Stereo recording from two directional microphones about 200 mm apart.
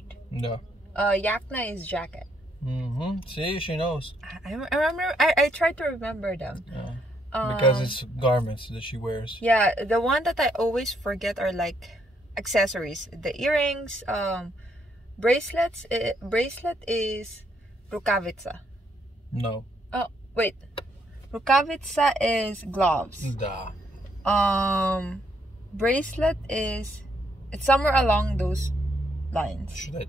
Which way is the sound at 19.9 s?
10° left (ahead or behind).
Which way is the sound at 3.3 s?
25° left (ahead or behind).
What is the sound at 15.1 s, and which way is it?
Speech, 5° left (ahead or behind).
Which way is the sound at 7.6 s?
25° left (ahead or behind).